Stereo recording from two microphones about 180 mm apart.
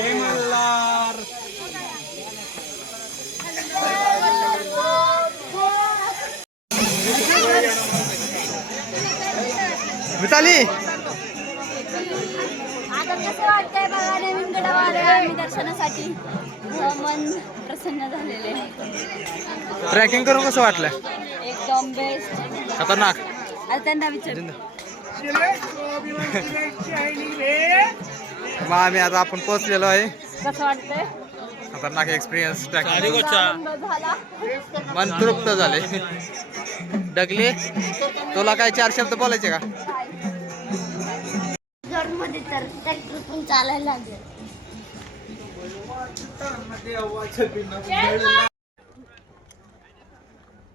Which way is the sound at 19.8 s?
15° left (ahead or behind).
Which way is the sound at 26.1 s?
5° left (ahead or behind).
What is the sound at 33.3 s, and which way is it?
Speech, 40° left (ahead or behind).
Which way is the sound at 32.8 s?
60° left (ahead or behind).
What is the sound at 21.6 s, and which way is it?
Speech, 35° left (ahead or behind).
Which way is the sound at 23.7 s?
60° left (ahead or behind).